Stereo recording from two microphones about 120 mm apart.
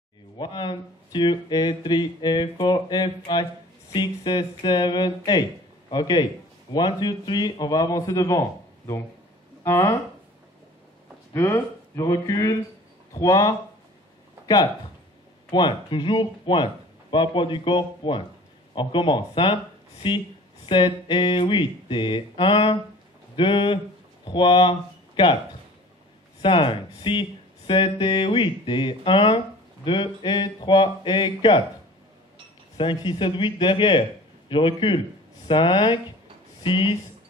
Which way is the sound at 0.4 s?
40° left (ahead or behind).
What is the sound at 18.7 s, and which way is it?
Speech, 45° left (ahead or behind).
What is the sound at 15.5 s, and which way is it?
Speech, 40° left (ahead or behind).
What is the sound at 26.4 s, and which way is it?
Speech, 45° left (ahead or behind).